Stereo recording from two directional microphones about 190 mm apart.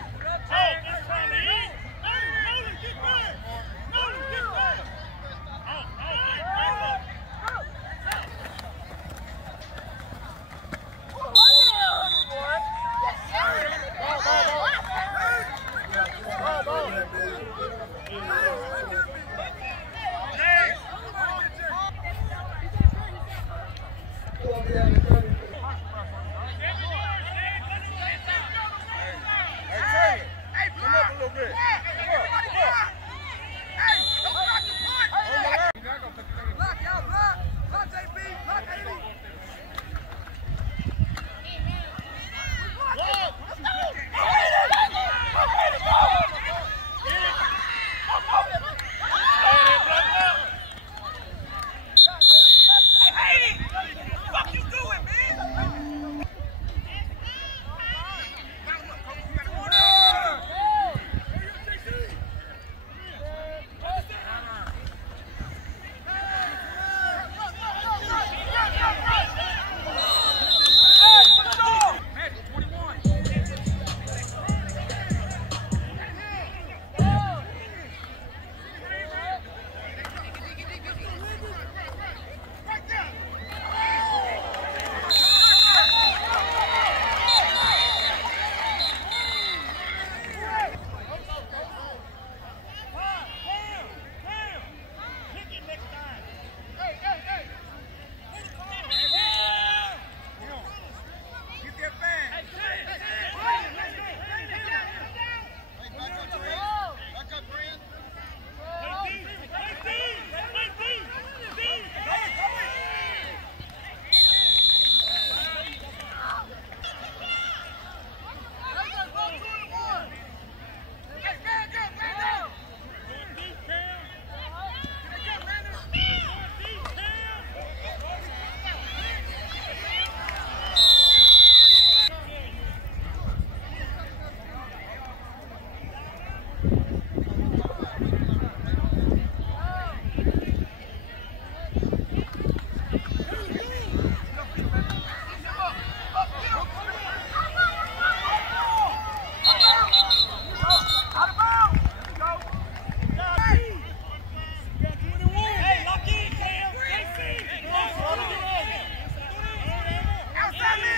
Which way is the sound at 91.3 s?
45° left (ahead or behind).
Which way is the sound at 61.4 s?
50° left (ahead or behind).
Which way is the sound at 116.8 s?
35° left (ahead or behind).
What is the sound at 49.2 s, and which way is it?
Run, 45° right (ahead or behind).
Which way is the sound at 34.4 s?
50° right (ahead or behind).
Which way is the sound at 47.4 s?
55° left (ahead or behind).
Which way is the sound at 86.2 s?
50° left (ahead or behind).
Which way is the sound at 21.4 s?
30° right (ahead or behind).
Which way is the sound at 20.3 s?
40° right (ahead or behind).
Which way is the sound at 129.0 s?
50° left (ahead or behind).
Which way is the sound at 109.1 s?
50° left (ahead or behind).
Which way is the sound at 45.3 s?
60° right (ahead or behind).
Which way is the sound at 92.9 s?
45° left (ahead or behind).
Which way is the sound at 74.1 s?
55° left (ahead or behind).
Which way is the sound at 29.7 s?
50° right (ahead or behind).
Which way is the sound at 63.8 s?
50° left (ahead or behind).